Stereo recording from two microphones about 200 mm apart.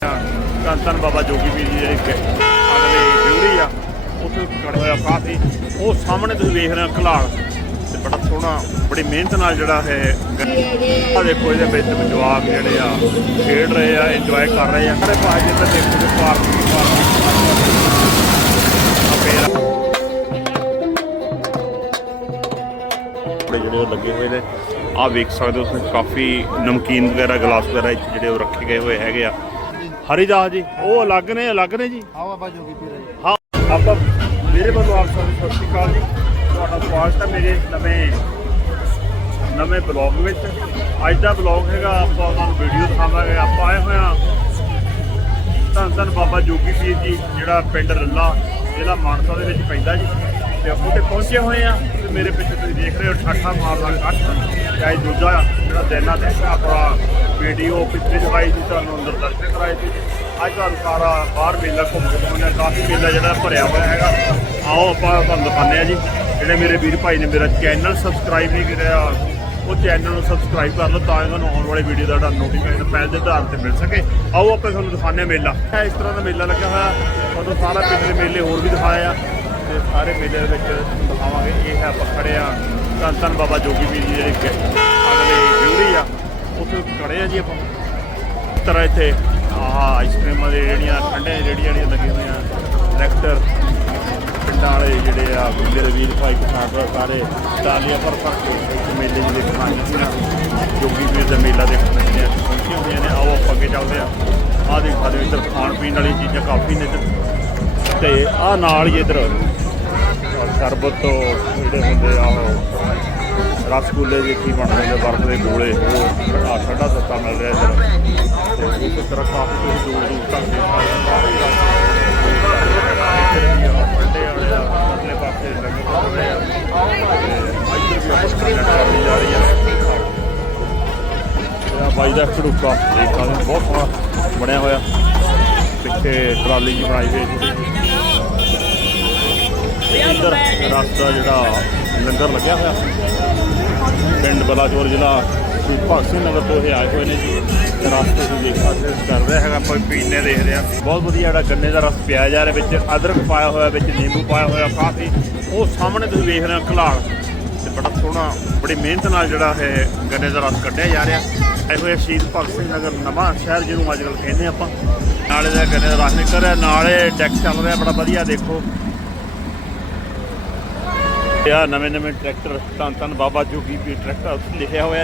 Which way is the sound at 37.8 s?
5° left (ahead or behind).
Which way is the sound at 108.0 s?
10° left (ahead or behind).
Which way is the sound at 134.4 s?
10° left (ahead or behind).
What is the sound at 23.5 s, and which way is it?
Speech, 25° left (ahead or behind).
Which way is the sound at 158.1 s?
Centre (ahead or behind).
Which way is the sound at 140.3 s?
65° left (ahead or behind).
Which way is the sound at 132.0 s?
25° left (ahead or behind).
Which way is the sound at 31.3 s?
Centre (ahead or behind).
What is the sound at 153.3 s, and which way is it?
Speech, 10° left (ahead or behind).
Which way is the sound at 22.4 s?
30° right (ahead or behind).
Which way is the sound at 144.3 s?
30° left (ahead or behind).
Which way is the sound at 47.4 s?
Centre (ahead or behind).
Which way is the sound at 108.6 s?
Centre (ahead or behind).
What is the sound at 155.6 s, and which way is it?
Speech, 5° left (ahead or behind).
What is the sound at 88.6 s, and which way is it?
Speech, centre (ahead or behind).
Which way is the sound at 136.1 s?
15° left (ahead or behind).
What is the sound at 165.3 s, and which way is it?
Speech, 5° left (ahead or behind).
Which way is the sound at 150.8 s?
10° left (ahead or behind).